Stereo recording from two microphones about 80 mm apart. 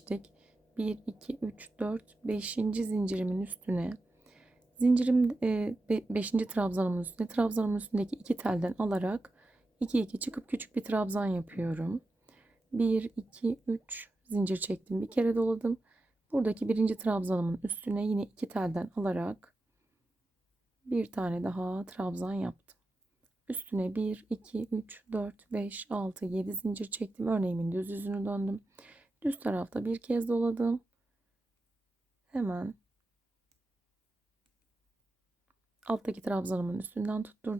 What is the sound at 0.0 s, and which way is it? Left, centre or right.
Speech, centre.